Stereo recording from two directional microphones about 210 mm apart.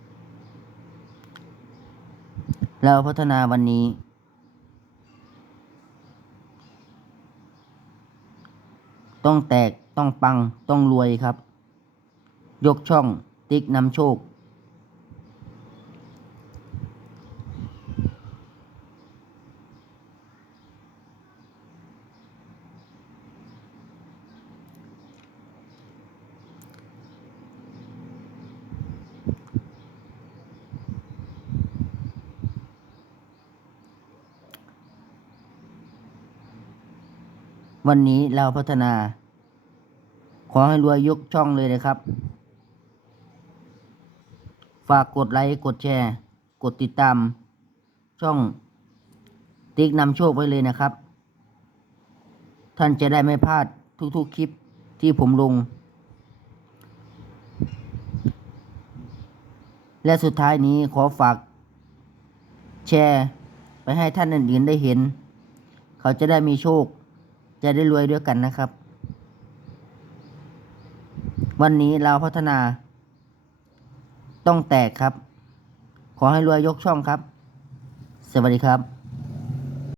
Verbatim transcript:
เราพัฒนาวันนี้ต้องแตกต้องปังต้องรวยครับยกช่องติ๊กนำโชควันนี้เราพัฒนาขอให้รวยยกช่องเลยนะครับฝากกดไลค์กดแชร์กดติดตามช่องติ๊กนำโชคไว้เลยนะครับท่านจะได้ไม่พลาดทุกๆคลิปที่ผมลงและสุดท้ายนี้ขอฝากแชร์ไปให้ท่านอื่นๆได้เห็นเขาจะได้มีโชคจะได้รวยด้วยกันนะครับวันนี้เราพัฒนาต้องแตกครับขอให้รวยยกช่องครับสวัสดีครับ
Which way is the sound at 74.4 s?
20° right (ahead or behind).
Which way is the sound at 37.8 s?
20° right (ahead or behind).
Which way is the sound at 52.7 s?
20° right (ahead or behind).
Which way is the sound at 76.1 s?
20° right (ahead or behind).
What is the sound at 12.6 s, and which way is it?
A man's voice, 20° right (ahead or behind).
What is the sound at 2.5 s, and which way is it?
Speech, 20° right (ahead or behind).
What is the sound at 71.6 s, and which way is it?
Speech, 20° right (ahead or behind).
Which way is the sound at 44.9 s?
20° right (ahead or behind).